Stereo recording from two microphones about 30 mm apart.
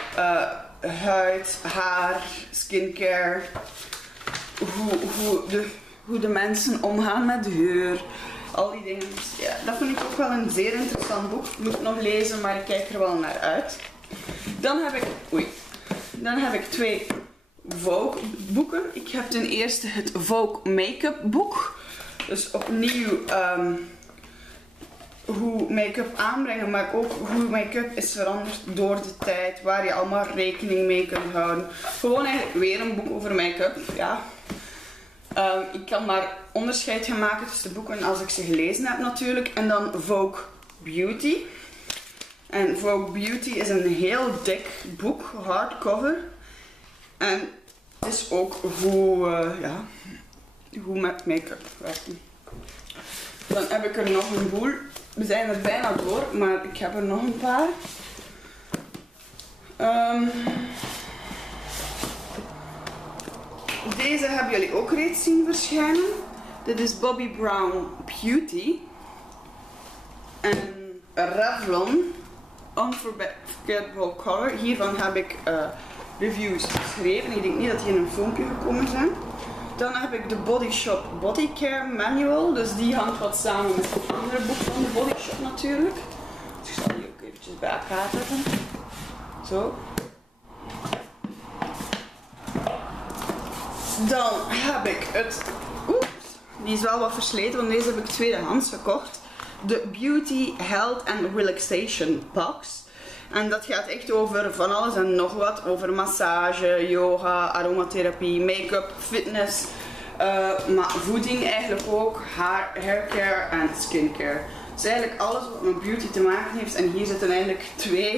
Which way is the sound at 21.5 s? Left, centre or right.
Centre.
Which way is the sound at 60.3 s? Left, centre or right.
Centre.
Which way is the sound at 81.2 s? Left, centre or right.
Centre.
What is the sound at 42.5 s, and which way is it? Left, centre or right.
A man's voice, centre.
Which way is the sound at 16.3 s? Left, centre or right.
Centre.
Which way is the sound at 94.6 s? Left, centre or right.
Centre.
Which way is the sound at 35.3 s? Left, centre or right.
Centre.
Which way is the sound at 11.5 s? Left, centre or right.
Centre.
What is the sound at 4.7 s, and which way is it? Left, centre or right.
Speech, centre.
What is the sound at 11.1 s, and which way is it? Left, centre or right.
Speech, centre.